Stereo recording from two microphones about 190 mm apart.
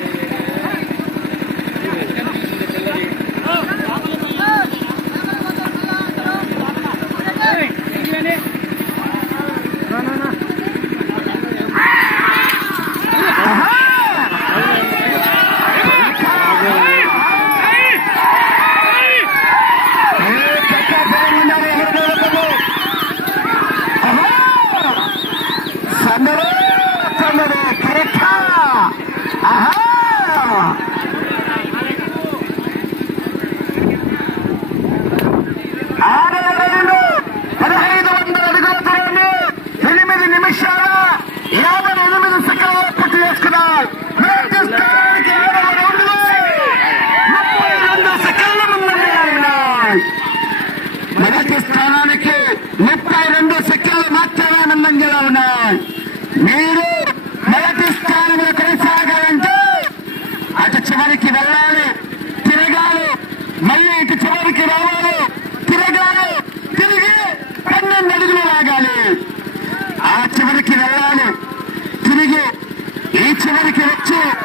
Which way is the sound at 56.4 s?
25° left (ahead or behind).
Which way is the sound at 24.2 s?
30° left (ahead or behind).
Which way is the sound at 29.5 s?
20° left (ahead or behind).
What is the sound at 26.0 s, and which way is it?
Vehicle, 25° left (ahead or behind).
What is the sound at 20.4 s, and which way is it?
Run, 45° left (ahead or behind).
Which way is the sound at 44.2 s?
20° left (ahead or behind).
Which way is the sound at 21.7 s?
35° left (ahead or behind).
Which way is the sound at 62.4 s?
25° left (ahead or behind).